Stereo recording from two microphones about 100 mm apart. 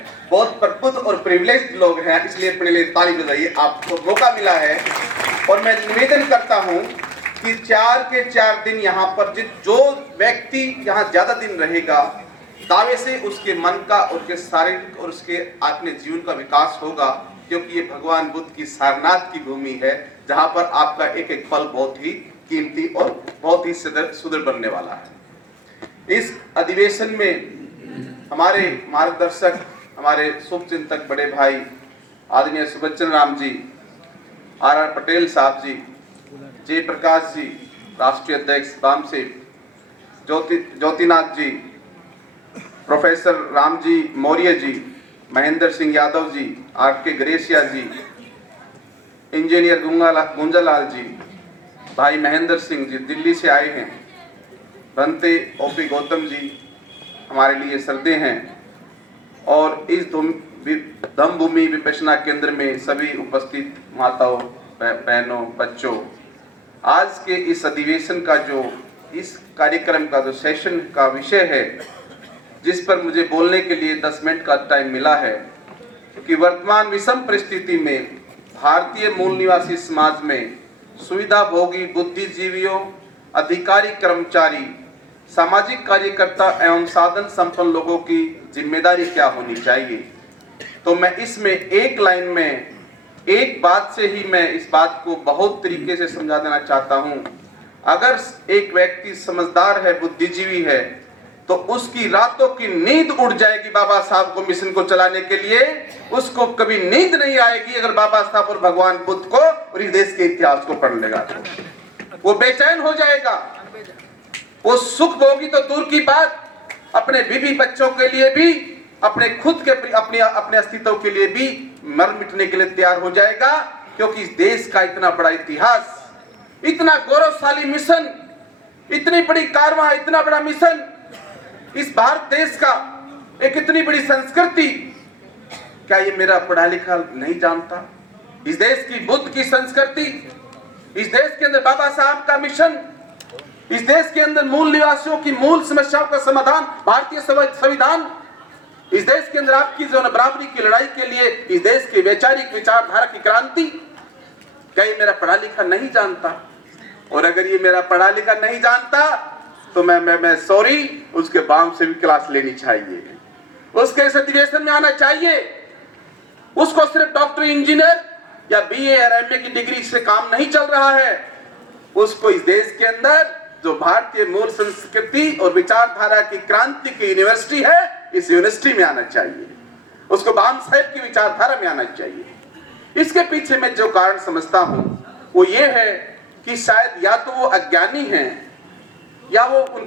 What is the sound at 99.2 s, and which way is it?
A man's voice, 35° left (ahead or behind).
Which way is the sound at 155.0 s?
35° left (ahead or behind).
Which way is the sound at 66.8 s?
30° left (ahead or behind).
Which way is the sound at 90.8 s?
30° left (ahead or behind).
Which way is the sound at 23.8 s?
30° left (ahead or behind).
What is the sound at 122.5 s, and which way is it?
A man's voice, 30° left (ahead or behind).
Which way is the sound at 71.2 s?
30° left (ahead or behind).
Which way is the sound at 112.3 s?
35° left (ahead or behind).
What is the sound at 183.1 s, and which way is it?
A man's voice, 30° left (ahead or behind).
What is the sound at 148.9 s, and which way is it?
A man's voice, 35° left (ahead or behind).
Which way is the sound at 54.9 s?
30° left (ahead or behind).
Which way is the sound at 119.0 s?
30° left (ahead or behind).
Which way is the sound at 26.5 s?
30° left (ahead or behind).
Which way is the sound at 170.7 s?
30° left (ahead or behind).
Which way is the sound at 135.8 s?
35° left (ahead or behind).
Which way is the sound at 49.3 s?
35° left (ahead or behind).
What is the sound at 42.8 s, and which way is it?
A man's voice, 35° left (ahead or behind).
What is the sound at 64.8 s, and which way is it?
A man's voice, 30° left (ahead or behind).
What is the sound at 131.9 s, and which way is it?
A man's voice, 35° left (ahead or behind).